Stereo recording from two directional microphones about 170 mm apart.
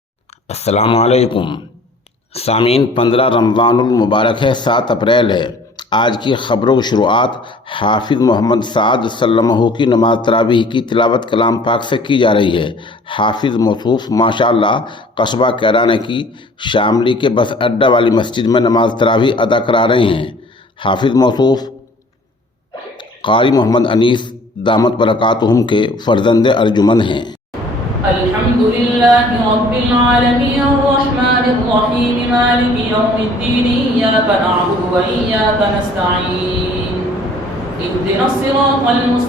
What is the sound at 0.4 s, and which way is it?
Speech, 40° left (ahead or behind).